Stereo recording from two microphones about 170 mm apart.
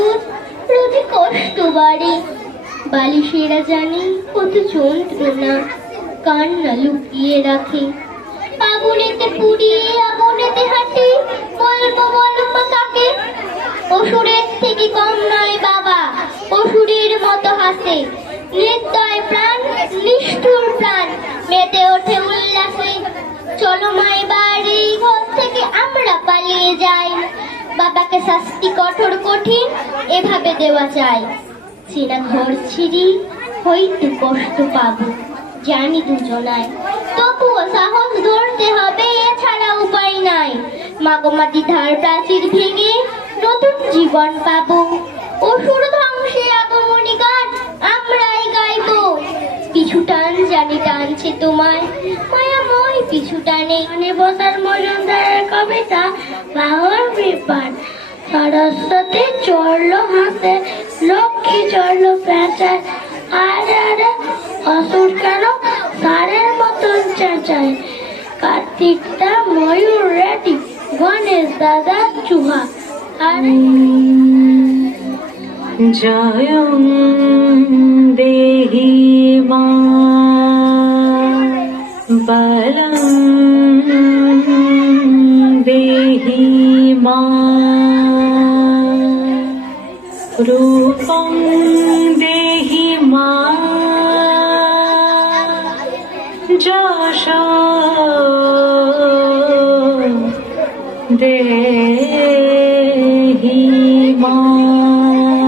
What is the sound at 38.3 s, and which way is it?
Child singing, 30° right (ahead or behind).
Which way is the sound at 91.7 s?
45° right (ahead or behind).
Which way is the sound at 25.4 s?
25° right (ahead or behind).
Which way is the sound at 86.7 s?
50° right (ahead or behind).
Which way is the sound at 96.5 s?
45° right (ahead or behind).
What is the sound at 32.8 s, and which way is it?
Child singing, 25° right (ahead or behind).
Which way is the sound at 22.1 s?
30° right (ahead or behind).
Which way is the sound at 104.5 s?
45° right (ahead or behind).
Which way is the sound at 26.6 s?
25° right (ahead or behind).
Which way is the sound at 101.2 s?
45° right (ahead or behind).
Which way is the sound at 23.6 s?
25° right (ahead or behind).